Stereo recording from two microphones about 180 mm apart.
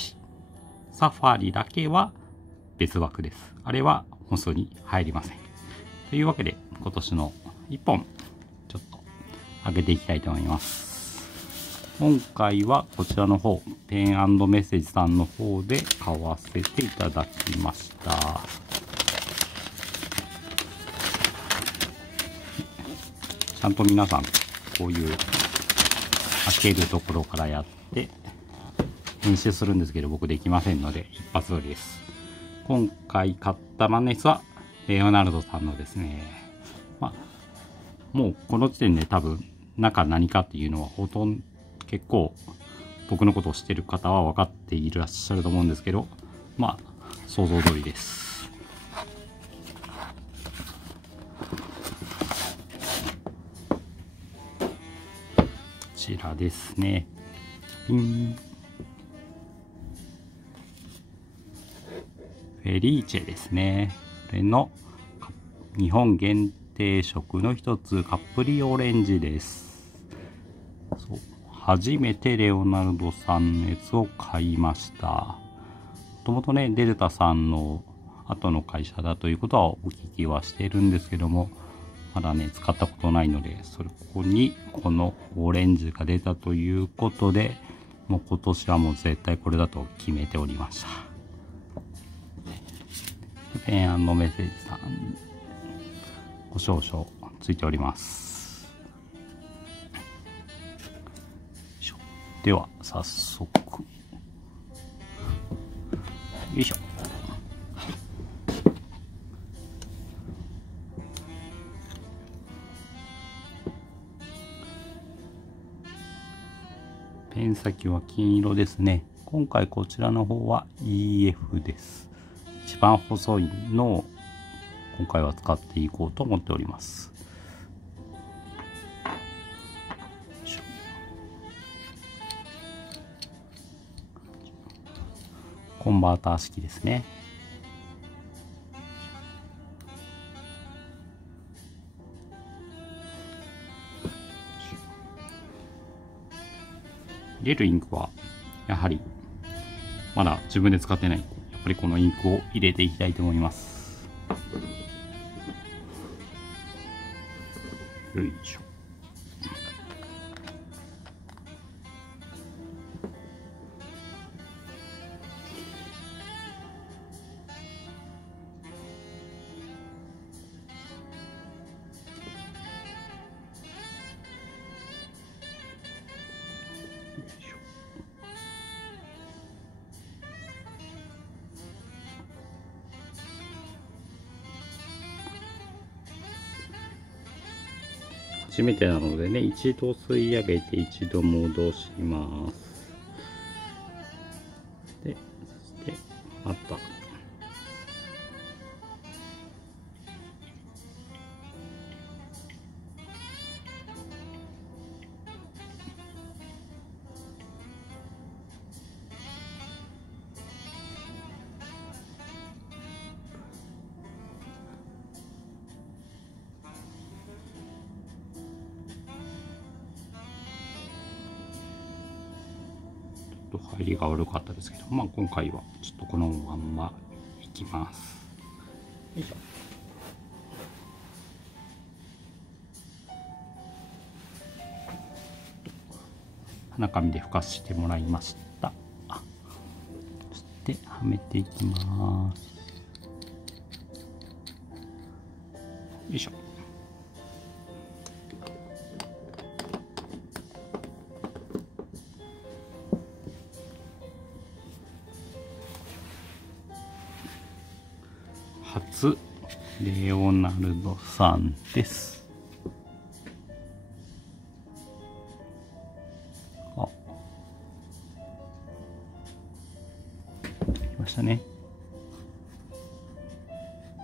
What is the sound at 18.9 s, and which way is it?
Crumpling, 5° right (ahead or behind).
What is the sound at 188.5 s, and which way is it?
Speech, centre (ahead or behind).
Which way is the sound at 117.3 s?
Centre (ahead or behind).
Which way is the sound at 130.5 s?
20° left (ahead or behind).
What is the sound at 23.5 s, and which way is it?
Speech, 10° left (ahead or behind).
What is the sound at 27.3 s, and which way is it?
Speech, 10° left (ahead or behind).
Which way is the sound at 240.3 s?
15° left (ahead or behind).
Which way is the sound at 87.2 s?
10° left (ahead or behind).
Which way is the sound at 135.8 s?
15° left (ahead or behind).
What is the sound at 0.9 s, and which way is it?
Speech, 5° left (ahead or behind).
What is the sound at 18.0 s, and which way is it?
Speech, 5° left (ahead or behind).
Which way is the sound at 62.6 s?
5° left (ahead or behind).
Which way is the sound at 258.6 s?
5° right (ahead or behind).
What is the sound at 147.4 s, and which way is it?
Speech, centre (ahead or behind).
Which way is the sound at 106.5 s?
15° left (ahead or behind).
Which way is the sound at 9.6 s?
10° left (ahead or behind).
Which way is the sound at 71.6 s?
10° left (ahead or behind).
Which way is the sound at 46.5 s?
5° left (ahead or behind).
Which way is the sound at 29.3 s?
20° left (ahead or behind).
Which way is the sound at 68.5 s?
15° left (ahead or behind).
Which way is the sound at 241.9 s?
15° left (ahead or behind).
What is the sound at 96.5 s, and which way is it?
Speech, 15° left (ahead or behind).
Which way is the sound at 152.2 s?
15° left (ahead or behind).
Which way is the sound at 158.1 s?
5° right (ahead or behind).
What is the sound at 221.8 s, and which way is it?
Music, 20° left (ahead or behind).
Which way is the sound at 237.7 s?
15° left (ahead or behind).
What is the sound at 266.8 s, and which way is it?
Music, 10° left (ahead or behind).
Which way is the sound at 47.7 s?
5° left (ahead or behind).